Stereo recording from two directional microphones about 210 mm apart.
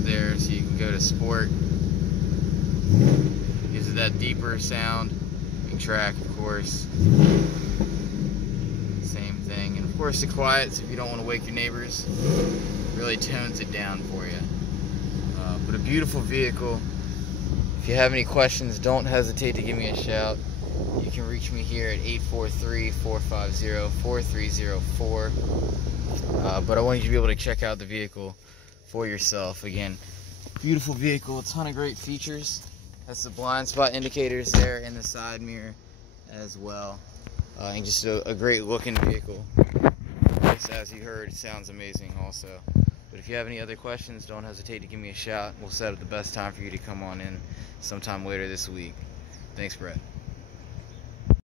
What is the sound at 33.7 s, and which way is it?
Speech, 10° left (ahead or behind).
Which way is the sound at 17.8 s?
5° left (ahead or behind).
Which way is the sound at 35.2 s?
5° right (ahead or behind).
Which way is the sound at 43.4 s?
5° right (ahead or behind).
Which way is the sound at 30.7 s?
30° left (ahead or behind).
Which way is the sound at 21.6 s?
5° left (ahead or behind).